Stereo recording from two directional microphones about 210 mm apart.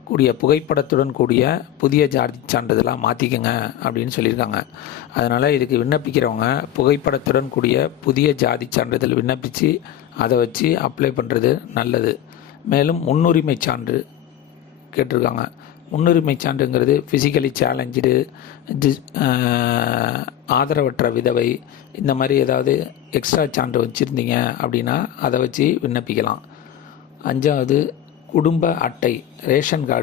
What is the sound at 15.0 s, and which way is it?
Speech, 45° left (ahead or behind).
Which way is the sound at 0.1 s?
45° left (ahead or behind).